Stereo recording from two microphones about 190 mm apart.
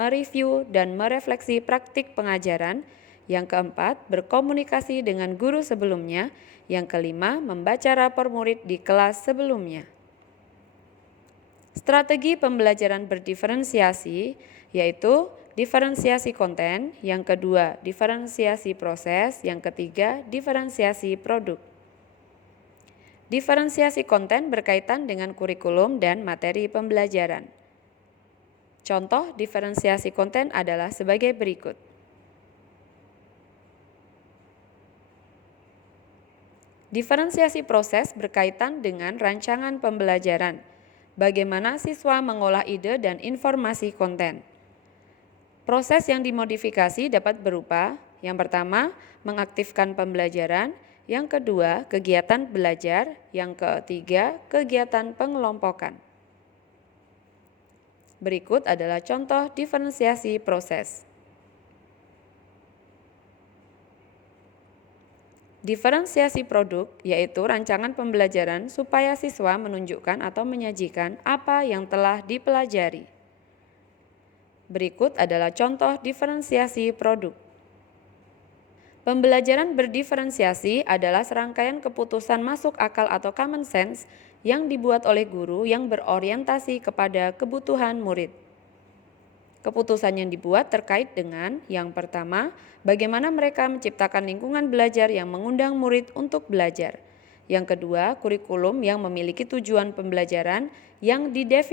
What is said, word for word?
mereview dan merefleksi praktik pengajaran. Yang keempat, berkomunikasi dengan guru sebelumnya. Yang kelima, membaca rapor murid di kelas sebelumnya. Strategi pembelajaran berdiferensiasi yaitu diferensiasi konten, yang kedua diferensiasi proses, yang ketiga diferensiasi produk. Diferensiasi konten berkaitan dengan kurikulum dan materi pembelajaran. Contoh diferensiasi konten adalah sebagai berikut. Diferensiasi proses berkaitan dengan rancangan pembelajaran. Bagaimana siswa mengolah ide dan informasi konten. Proses yang dimodifikasi dapat berupa, yang pertama, mengaktifkan pembelajaran, yang kedua, kegiatan belajar, yang ketiga, kegiatan pengelompokan. Berikut adalah contoh diferensiasi proses. Diferensiasi produk yaitu rancangan pembelajaran supaya siswa menunjukkan atau menyajikan apa yang telah dipelajari. Berikut adalah contoh diferensiasi produk. Pembelajaran berdiferensiasi adalah serangkaian keputusan masuk akal atau common sense yang dibuat oleh guru yang berorientasi kepada kebutuhan murid. Keputusan yang dibuat terkait dengan yang pertama, bagaimana mereka menciptakan lingkungan belajar yang mengundang murid untuk belajar. Yang kedua, kurikulum yang memiliki tujuan pembelajaran yang didefinisikan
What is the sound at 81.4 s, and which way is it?
A woman's voice, 45° left (ahead or behind).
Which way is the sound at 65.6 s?
45° left (ahead or behind).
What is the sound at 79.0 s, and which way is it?
A woman's voice, 45° left (ahead or behind).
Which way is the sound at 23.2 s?
45° left (ahead or behind).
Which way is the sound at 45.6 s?
50° left (ahead or behind).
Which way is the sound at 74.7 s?
50° left (ahead or behind).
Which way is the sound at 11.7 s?
45° left (ahead or behind).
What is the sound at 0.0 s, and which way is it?
A woman's voice, 45° left (ahead or behind).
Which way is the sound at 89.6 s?
45° left (ahead or behind).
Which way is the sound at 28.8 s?
45° left (ahead or behind).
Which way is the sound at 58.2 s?
45° left (ahead or behind).